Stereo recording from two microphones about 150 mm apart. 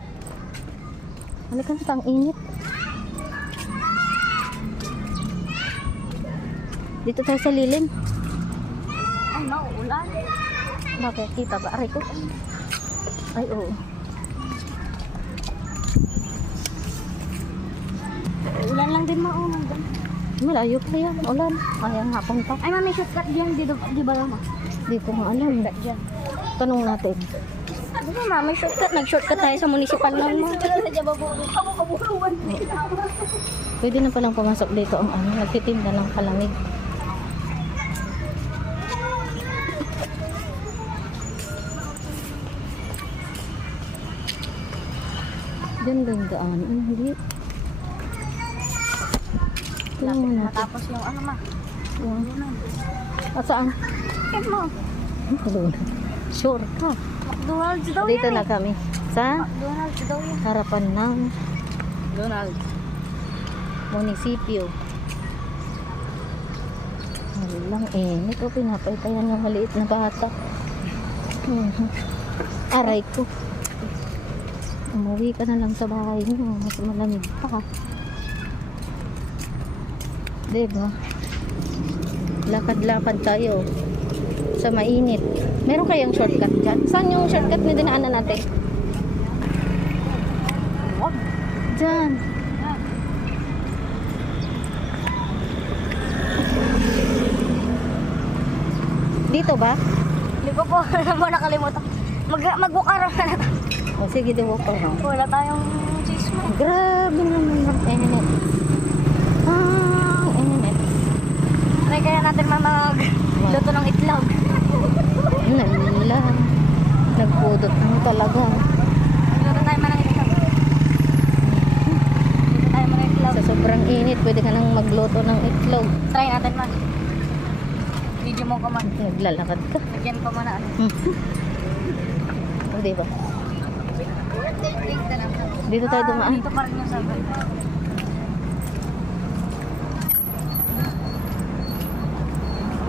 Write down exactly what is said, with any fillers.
Halika na, tang init. Dito tayo sa lilim. Ay, nauulan. Bakit? Kita ba? Aray ko. Ay, oo. Ulan lang din maulan din. Malayo pa yan. Ulan. Ayan nga punta. Ay, mami, shortcut diyan. Di, di ba lang? Di ko nga alam. Shortcut dyan. Tanong natin. Di ba, mami, shortcut? Nag-shortcut tayo sa municipal lang mo. Pwede na palang pumasok dito ang ano. Nagtitinda ng palamig. Diyan lang daan. Hindi. Lapit na tapos yung ano ma. Yung at saan? Kaya mo. Sure ka. McDonald's daw yan. Dito na kami. Sa? McDonald's daw yan. Harapan ng McDonald's. Munisipyo. Walang init. O pinapaytayan yung maliit na bata. Aray ko. Umuwi ka na lang sa bahay mo. Mas malamig pa. Diba? Lakad-lakad tayo sa mainit. Meron kayang shortcut dyan? Saan yung shortcut na dinaanan natin? Dyan. Dito ba? Hindi ko po. Alam mo, nakalimutan. Mag-bukara na natin. O sige, di bukara. Wala tayong chismo. Grabe naman ng init. Ah, init. Try kaya natin mag-luto ng itlog. Nala. Nagpudot mo talaga. Luto tayo man ng itlog. Luto tayo man ng itlog. Sa sobrang init, pwede ka nang magluto ng itlog. Try natin man. Video mo ko man. Naglalakad ka. Lagyan ko man na ano. Hindi ba? Dito tayo dumaan. Dito pa rin yung sabay.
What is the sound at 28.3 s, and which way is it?
Speech, 20° left (ahead or behind).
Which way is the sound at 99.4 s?
45° left (ahead or behind).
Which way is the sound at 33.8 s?
35° left (ahead or behind).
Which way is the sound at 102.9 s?
10° left (ahead or behind).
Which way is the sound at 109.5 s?
35° left (ahead or behind).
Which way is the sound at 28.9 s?
45° left (ahead or behind).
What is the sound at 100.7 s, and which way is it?
Speech, 5° left (ahead or behind).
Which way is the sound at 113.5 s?
5° left (ahead or behind).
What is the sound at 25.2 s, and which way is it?
A woman's voice, 40° left (ahead or behind).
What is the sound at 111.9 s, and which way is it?
Speech, 10° left (ahead or behind).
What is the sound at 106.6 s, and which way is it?
Speech, 45° left (ahead or behind).